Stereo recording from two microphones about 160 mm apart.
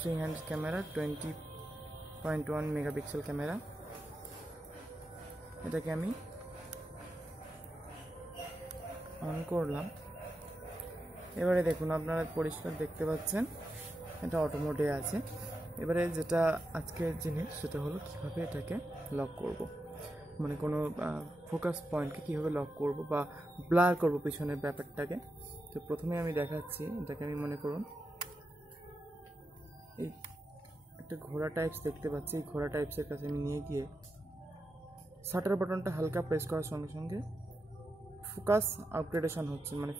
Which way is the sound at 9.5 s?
5° right (ahead or behind).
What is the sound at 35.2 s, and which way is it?
Speech, 15° right (ahead or behind).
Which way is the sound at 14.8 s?
10° right (ahead or behind).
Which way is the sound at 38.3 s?
15° right (ahead or behind).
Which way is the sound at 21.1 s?
5° right (ahead or behind).